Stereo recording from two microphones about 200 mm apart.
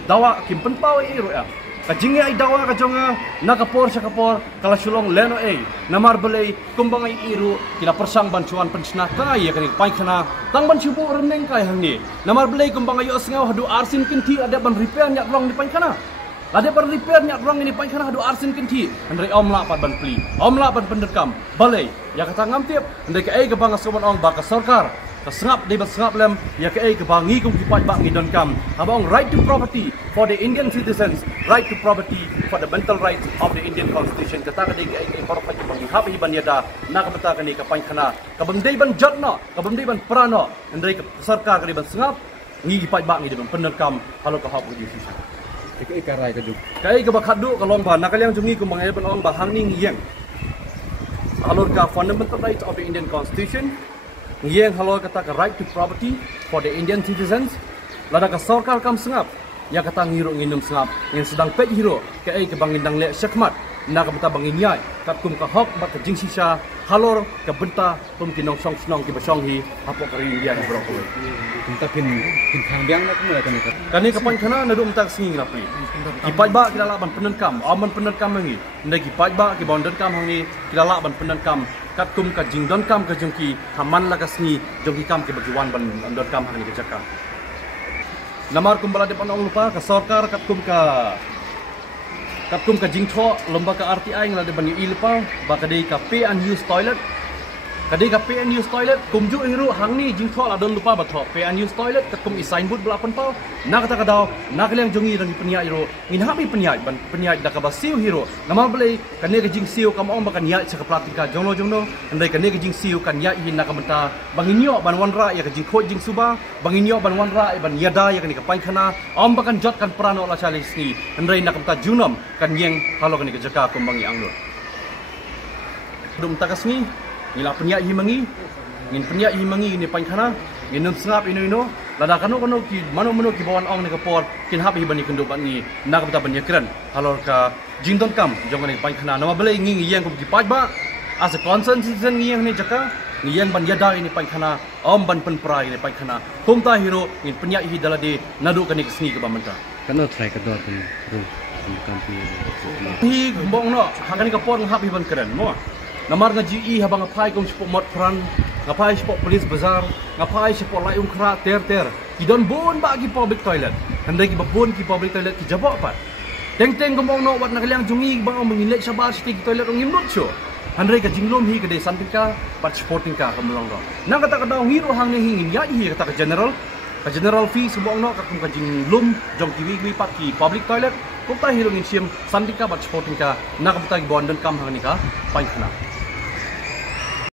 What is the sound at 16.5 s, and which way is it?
A man's voice, 5° right (ahead or behind).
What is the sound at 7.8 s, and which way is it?
A man's voice, centre (ahead or behind).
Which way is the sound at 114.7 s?
15° right (ahead or behind).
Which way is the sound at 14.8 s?
15° right (ahead or behind).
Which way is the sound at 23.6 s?
Centre (ahead or behind).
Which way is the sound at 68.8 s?
15° right (ahead or behind).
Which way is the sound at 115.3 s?
15° right (ahead or behind).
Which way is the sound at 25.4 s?
20° right (ahead or behind).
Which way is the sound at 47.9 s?
5° right (ahead or behind).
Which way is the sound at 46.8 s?
20° right (ahead or behind).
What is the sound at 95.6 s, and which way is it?
A man's voice, 15° right (ahead or behind).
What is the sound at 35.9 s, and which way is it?
A man's voice, 15° right (ahead or behind).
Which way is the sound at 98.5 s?
15° right (ahead or behind).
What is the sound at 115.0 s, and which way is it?
A man's voice, centre (ahead or behind).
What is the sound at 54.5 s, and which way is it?
Speech, 15° right (ahead or behind).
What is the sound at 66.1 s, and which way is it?
Speech, 15° right (ahead or behind).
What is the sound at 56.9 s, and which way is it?
Speech, centre (ahead or behind).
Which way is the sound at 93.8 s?
15° right (ahead or behind).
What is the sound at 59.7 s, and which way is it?
Speech, 20° right (ahead or behind).